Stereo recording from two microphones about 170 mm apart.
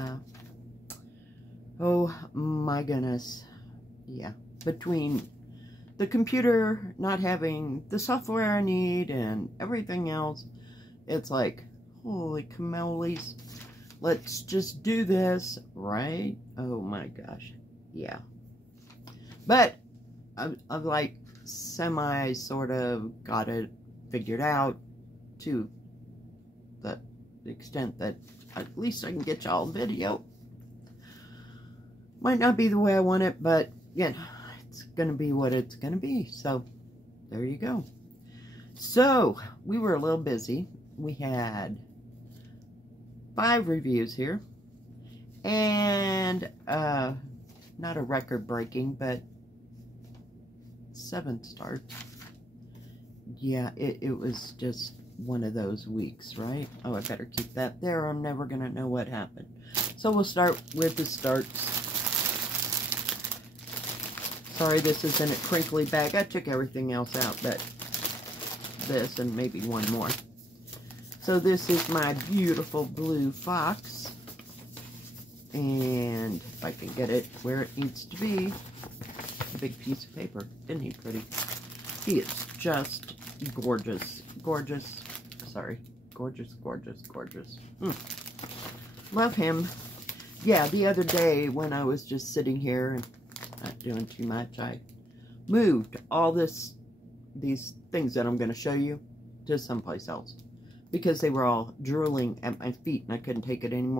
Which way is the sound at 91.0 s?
10° left (ahead or behind).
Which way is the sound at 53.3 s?
25° left (ahead or behind).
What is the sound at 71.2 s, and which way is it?
Speech, 20° left (ahead or behind).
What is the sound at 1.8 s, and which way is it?
Speech, 15° left (ahead or behind).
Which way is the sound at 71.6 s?
10° left (ahead or behind).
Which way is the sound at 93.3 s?
10° left (ahead or behind).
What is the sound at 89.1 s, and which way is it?
Speech, 20° left (ahead or behind).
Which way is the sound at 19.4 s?
20° left (ahead or behind).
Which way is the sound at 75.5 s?
20° left (ahead or behind).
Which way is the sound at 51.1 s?
20° left (ahead or behind).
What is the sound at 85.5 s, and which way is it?
Speech, 5° left (ahead or behind).